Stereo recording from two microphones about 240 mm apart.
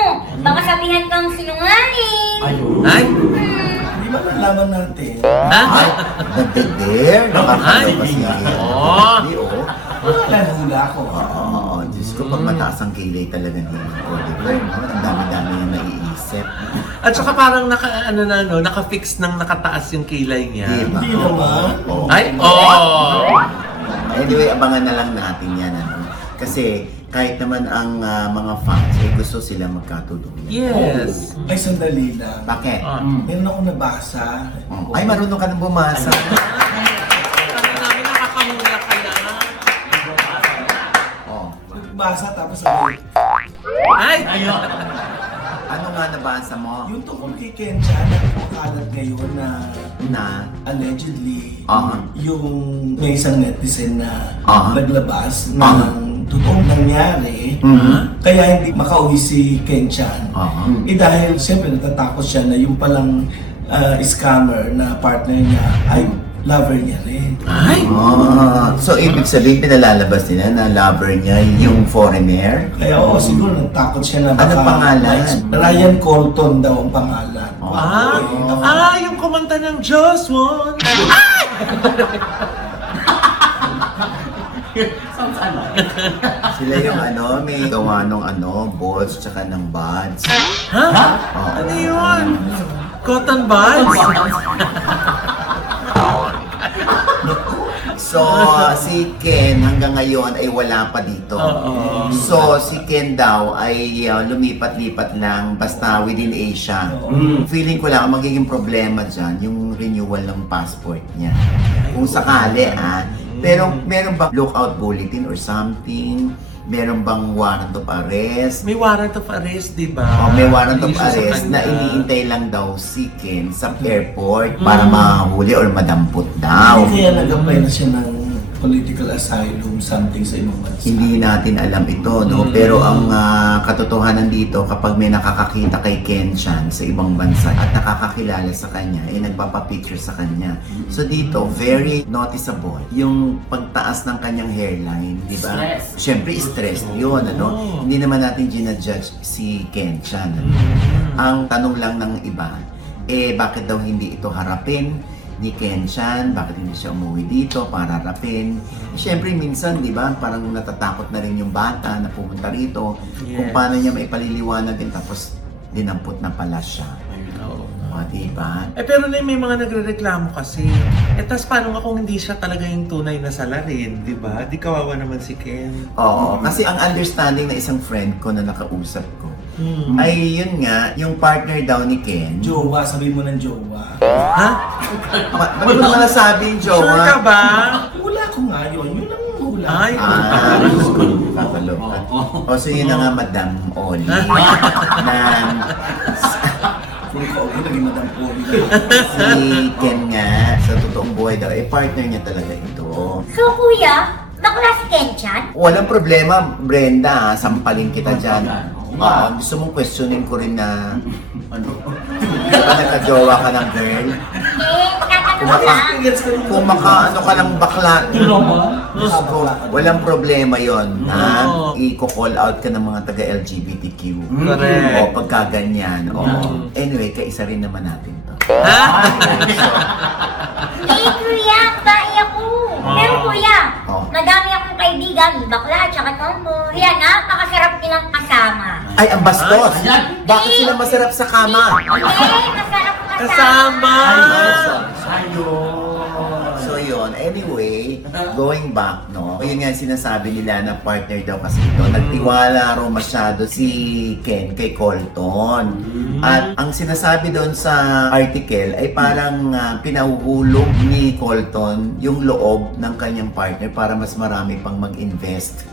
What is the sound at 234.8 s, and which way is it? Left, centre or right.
Speech, centre.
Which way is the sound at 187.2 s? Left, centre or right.
Centre.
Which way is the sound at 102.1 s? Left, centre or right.
Centre.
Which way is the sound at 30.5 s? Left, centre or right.
Centre.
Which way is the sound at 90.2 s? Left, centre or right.
Centre.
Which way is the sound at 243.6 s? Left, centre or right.
Centre.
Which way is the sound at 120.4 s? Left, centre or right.
Centre.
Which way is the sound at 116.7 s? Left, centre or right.
Centre.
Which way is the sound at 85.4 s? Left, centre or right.
Centre.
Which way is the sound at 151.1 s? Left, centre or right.
Centre.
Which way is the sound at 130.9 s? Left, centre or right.
Centre.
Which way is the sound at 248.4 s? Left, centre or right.
Centre.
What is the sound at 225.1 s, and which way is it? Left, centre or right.
Speech, centre.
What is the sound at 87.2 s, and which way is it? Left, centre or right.
Speech, centre.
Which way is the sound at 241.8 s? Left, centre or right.
Centre.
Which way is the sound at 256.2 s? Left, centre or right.
Centre.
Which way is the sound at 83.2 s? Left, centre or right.
Centre.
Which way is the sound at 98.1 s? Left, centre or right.
Centre.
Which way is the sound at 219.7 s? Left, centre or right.
Centre.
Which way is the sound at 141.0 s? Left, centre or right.
Centre.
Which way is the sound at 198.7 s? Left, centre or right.
Centre.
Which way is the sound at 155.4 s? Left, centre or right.
Centre.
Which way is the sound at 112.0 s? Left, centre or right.
Centre.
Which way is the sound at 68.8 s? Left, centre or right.
Centre.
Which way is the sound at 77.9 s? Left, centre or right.
Centre.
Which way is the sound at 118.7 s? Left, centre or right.
Centre.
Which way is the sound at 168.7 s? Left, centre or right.
Centre.